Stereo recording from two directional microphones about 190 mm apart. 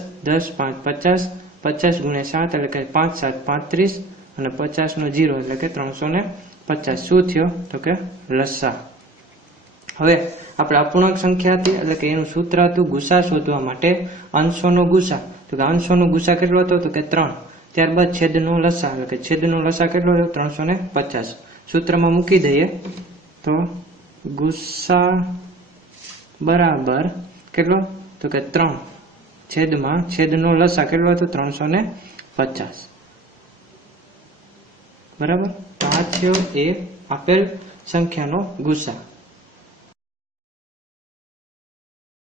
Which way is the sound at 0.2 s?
45° right (ahead or behind).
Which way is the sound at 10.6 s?
40° right (ahead or behind).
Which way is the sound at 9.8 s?
45° right (ahead or behind).